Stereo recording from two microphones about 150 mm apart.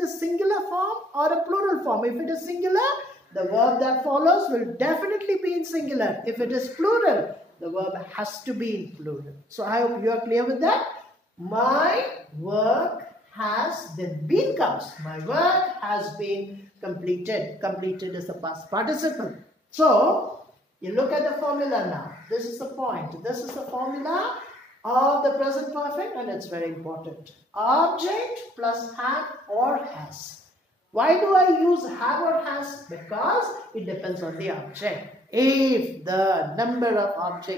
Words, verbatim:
a singular form or a plural form. If it is singular, the verb that follows will definitely be in singular. If it is plural, the verb has to be in plural. So I hope you are clear with that. My work has, then been comes. My work has been completed. Completed is the past participle. So you look at the formula now. This is the point. This is the formula of the present perfect, and it's very important. Object plus have or has. Why do I use have or has? Because it depends on the object. If the number of objects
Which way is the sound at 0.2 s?
15° right (ahead or behind).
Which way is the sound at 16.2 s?
5° right (ahead or behind).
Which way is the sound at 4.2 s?
10° right (ahead or behind).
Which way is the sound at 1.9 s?
20° right (ahead or behind).